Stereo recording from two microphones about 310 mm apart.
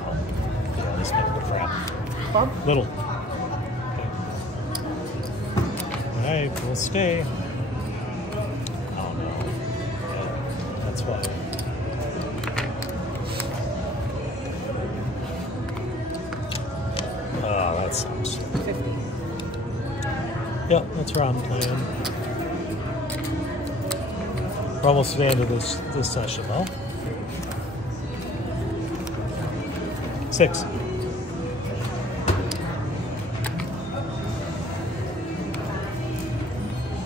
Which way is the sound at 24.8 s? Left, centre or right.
Centre.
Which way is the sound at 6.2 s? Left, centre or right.
Left.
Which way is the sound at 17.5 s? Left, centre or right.
Left.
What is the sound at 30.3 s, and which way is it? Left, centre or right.
Speech, left.